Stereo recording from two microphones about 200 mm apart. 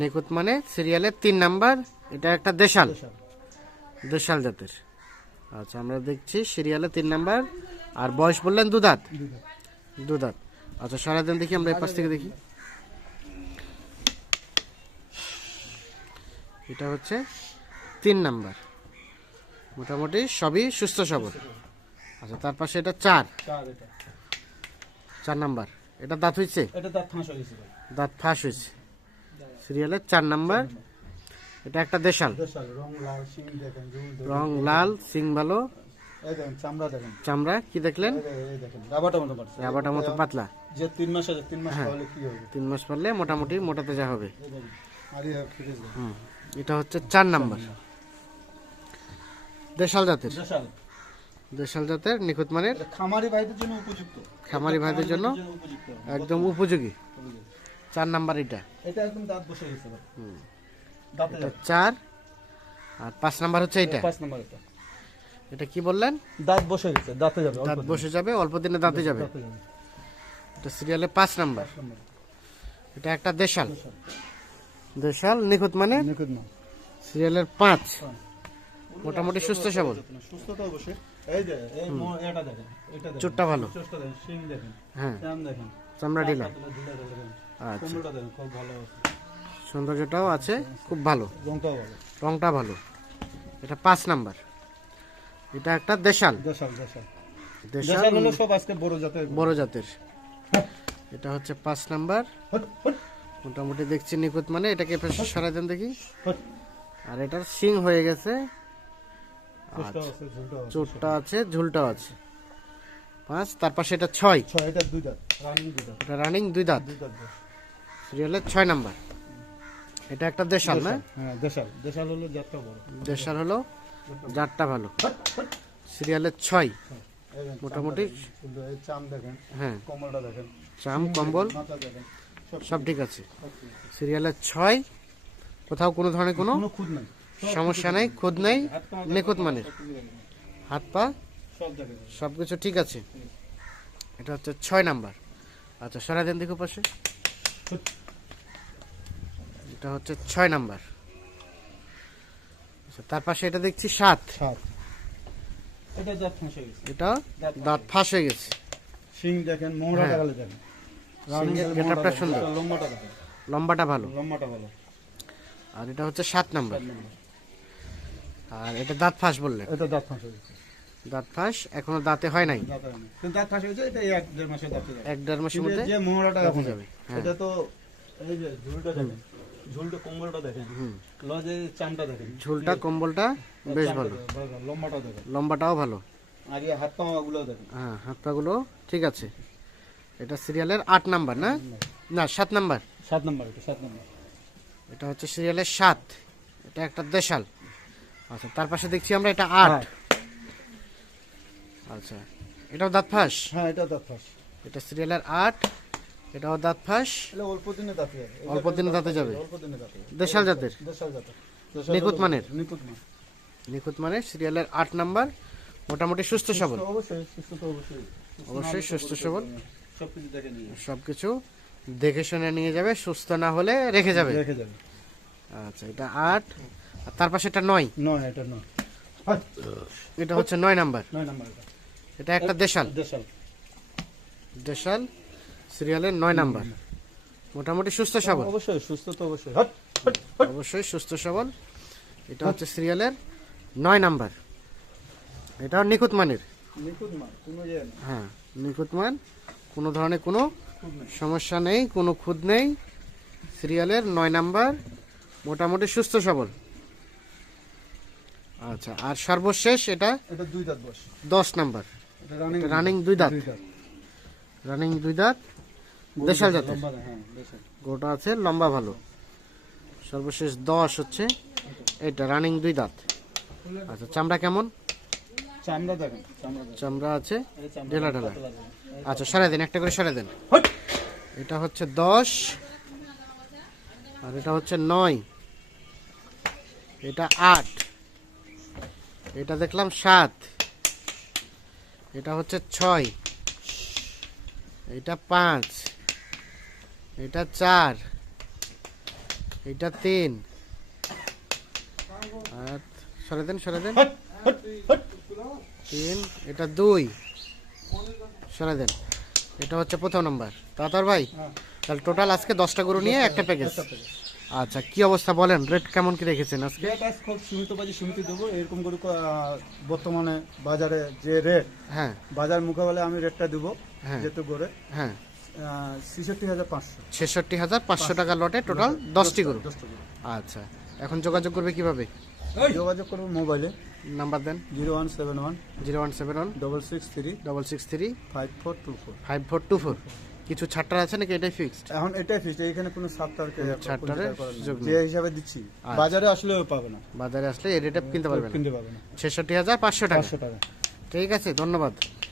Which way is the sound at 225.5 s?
10° right (ahead or behind).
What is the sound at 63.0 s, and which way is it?
Speech, centre (ahead or behind).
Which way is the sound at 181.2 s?
5° right (ahead or behind).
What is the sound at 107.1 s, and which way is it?
Speech, 10° right (ahead or behind).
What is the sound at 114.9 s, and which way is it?
Speech, 35° left (ahead or behind).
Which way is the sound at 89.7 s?
10° right (ahead or behind).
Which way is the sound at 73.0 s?
Centre (ahead or behind).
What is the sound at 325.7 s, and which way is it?
A man's voice, 15° left (ahead or behind).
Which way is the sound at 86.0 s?
10° right (ahead or behind).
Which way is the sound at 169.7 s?
15° right (ahead or behind).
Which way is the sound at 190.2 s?
5° right (ahead or behind).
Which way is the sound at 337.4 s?
5° right (ahead or behind).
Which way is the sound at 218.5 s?
Centre (ahead or behind).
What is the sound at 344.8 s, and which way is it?
A man's voice, 15° left (ahead or behind).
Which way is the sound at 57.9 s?
5° left (ahead or behind).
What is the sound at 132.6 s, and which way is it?
Speech, 5° right (ahead or behind).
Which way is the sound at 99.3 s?
Centre (ahead or behind).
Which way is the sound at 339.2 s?
5° right (ahead or behind).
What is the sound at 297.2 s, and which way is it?
Speech, centre (ahead or behind).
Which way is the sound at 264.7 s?
10° right (ahead or behind).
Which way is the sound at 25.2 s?
10° right (ahead or behind).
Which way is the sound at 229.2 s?
Centre (ahead or behind).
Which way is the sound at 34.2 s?
10° right (ahead or behind).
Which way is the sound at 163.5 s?
5° right (ahead or behind).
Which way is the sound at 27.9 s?
15° right (ahead or behind).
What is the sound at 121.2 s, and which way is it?
Speech, 50° left (ahead or behind).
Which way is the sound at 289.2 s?
5° right (ahead or behind).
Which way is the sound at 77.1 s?
Centre (ahead or behind).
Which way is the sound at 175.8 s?
60° left (ahead or behind).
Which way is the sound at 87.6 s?
10° right (ahead or behind).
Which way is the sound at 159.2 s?
55° left (ahead or behind).